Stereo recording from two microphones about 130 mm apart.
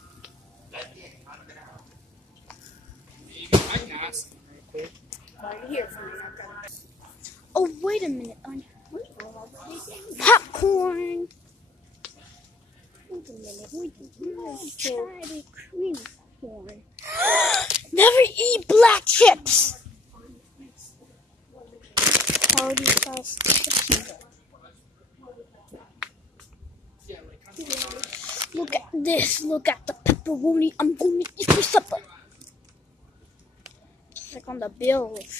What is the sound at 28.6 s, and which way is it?
Speech, 15° left (ahead or behind).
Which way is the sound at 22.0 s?
10° right (ahead or behind).